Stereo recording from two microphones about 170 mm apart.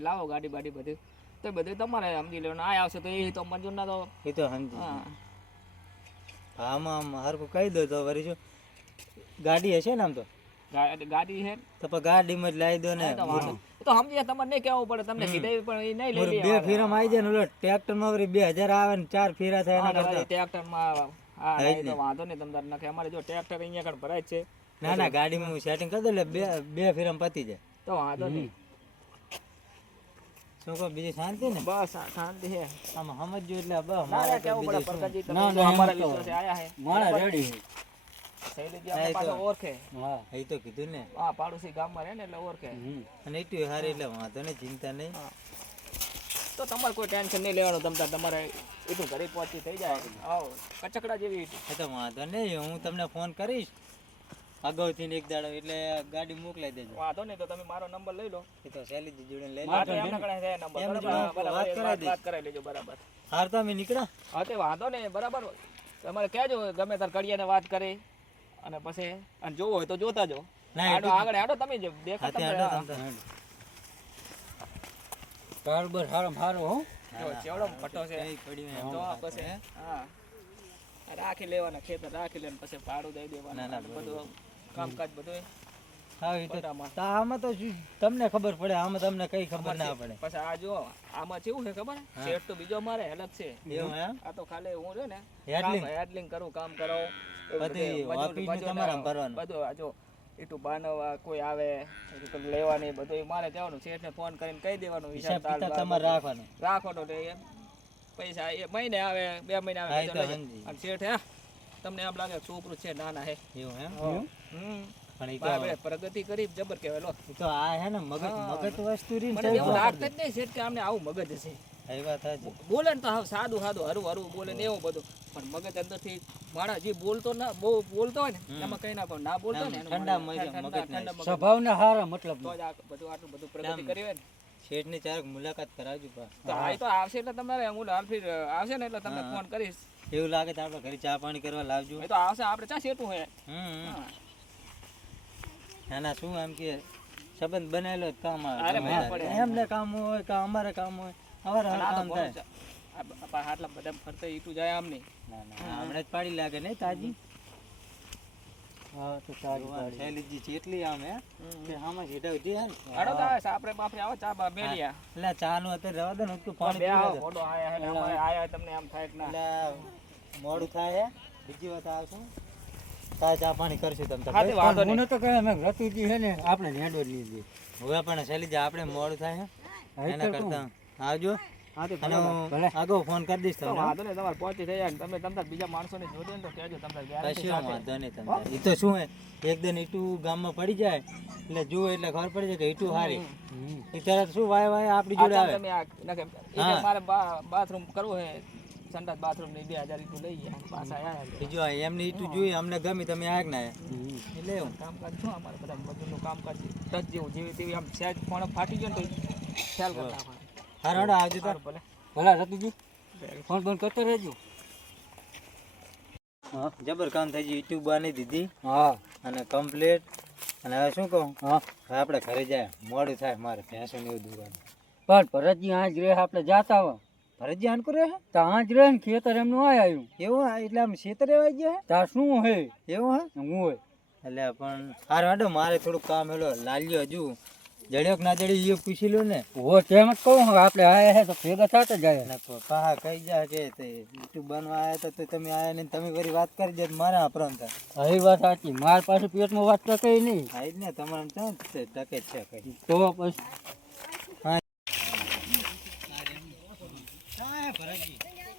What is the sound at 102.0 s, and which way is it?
Speech, 85° right.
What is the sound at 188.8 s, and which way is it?
Speech, 20° right (ahead or behind).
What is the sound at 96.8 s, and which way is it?
Speech, 80° right.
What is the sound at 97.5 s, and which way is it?
Speech, centre (ahead or behind).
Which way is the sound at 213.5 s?
25° right (ahead or behind).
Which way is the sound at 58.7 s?
20° right (ahead or behind).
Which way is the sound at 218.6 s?
5° right (ahead or behind).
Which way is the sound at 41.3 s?
5° right (ahead or behind).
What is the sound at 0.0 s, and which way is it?
Speech, 5° left (ahead or behind).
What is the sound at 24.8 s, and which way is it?
A man's voice, 10° right (ahead or behind).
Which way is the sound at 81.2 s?
65° right (ahead or behind).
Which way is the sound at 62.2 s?
Centre (ahead or behind).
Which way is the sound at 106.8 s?
Centre (ahead or behind).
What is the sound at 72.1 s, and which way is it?
Speech, 10° right (ahead or behind).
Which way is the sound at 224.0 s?
25° left (ahead or behind).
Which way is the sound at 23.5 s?
5° left (ahead or behind).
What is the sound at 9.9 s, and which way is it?
Speech, 5° right (ahead or behind).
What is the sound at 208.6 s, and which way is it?
Speech, 70° left (ahead or behind).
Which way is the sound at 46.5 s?
15° left (ahead or behind).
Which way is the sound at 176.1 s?
20° right (ahead or behind).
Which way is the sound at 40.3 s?
20° right (ahead or behind).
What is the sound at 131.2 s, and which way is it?
Speech, 25° right (ahead or behind).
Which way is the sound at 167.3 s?
25° right (ahead or behind).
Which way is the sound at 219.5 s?
10° left (ahead or behind).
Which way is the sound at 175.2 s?
45° right (ahead or behind).